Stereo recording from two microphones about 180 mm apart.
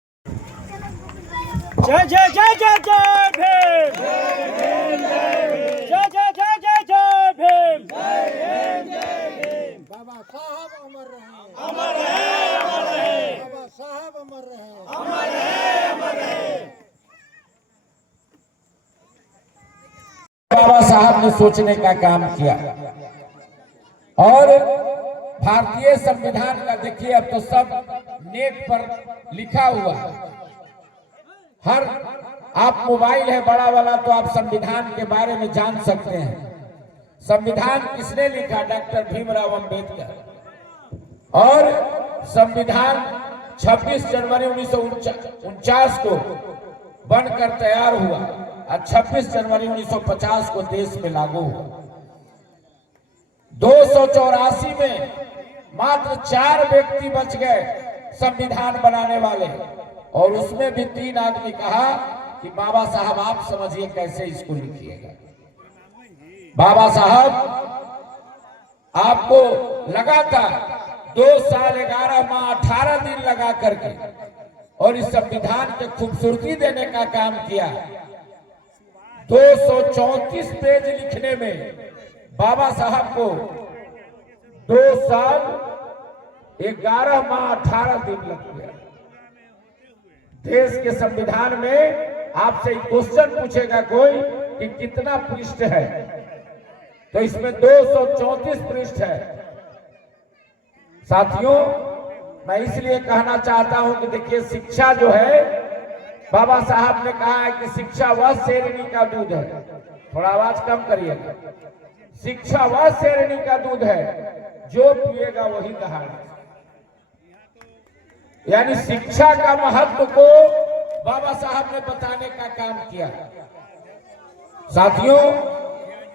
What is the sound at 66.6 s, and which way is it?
A man's voice, 70° right (ahead or behind).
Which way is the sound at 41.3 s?
70° right (ahead or behind).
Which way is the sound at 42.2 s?
70° right (ahead or behind).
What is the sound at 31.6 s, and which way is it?
A man's voice, 70° right (ahead or behind).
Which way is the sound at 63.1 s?
70° right (ahead or behind).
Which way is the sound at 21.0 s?
65° right (ahead or behind).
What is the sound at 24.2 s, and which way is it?
A man's voice, 75° right (ahead or behind).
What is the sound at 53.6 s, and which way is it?
A man's voice, 70° right (ahead or behind).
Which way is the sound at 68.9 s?
70° right (ahead or behind).